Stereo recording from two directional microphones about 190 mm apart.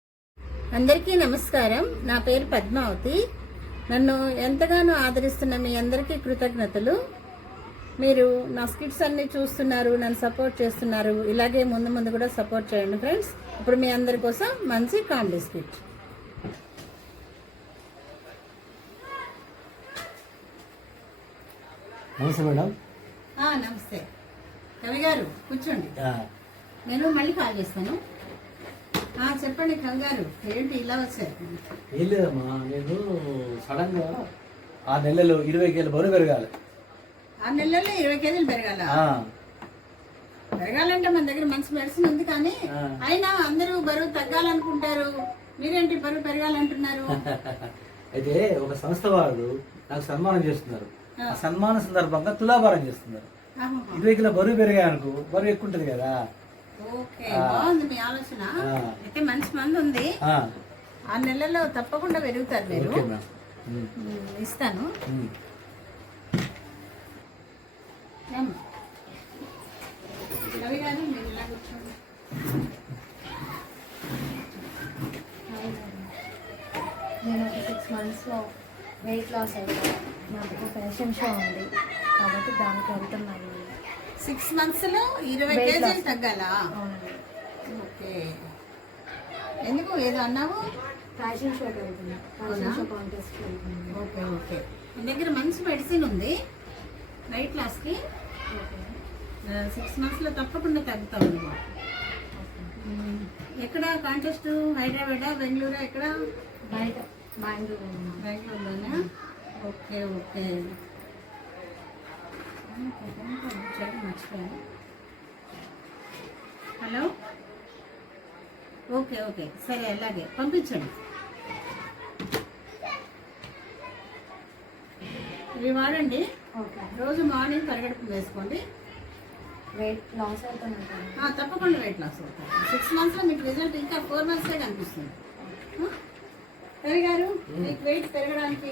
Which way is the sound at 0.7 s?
15° right (ahead or behind).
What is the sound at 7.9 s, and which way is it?
A woman's voice, 10° right (ahead or behind).